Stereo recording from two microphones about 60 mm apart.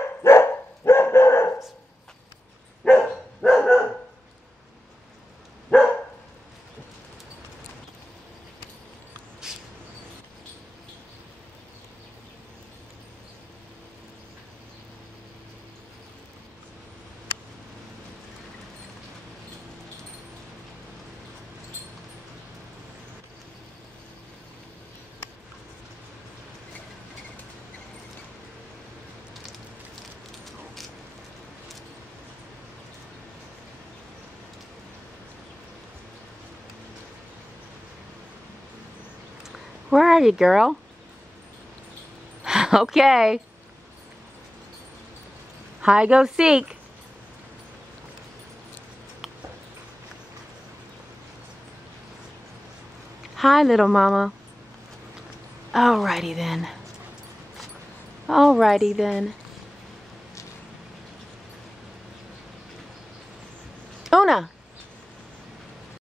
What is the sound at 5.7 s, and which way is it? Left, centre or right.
Dog, centre.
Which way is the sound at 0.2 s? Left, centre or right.
Left.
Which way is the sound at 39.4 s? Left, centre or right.
Centre.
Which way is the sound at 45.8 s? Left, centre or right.
Centre.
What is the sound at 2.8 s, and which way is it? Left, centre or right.
Dog, centre.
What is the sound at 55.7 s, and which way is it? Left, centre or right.
A woman's voice, centre.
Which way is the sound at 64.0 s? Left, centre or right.
Centre.